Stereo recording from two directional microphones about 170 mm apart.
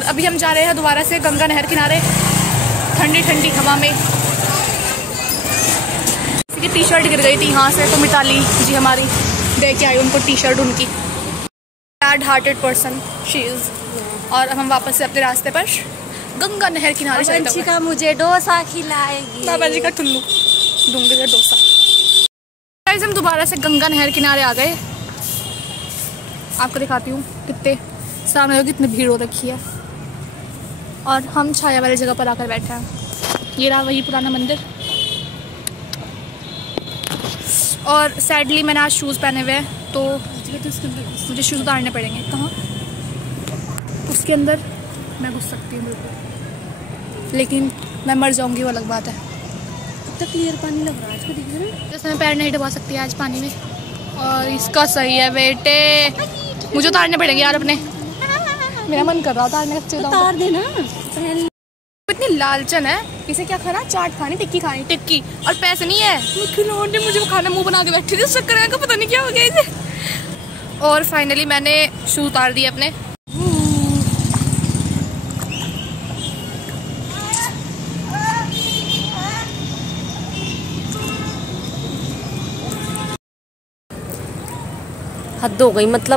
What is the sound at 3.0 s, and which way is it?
A woman's voice, 5° left (ahead or behind).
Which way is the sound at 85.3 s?
5° left (ahead or behind).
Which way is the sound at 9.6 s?
40° left (ahead or behind).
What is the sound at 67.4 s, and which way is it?
Speech, 15° left (ahead or behind).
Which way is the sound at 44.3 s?
40° right (ahead or behind).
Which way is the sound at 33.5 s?
30° left (ahead or behind).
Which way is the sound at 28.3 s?
90° left.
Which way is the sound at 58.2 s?
40° left (ahead or behind).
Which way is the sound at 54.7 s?
5° right (ahead or behind).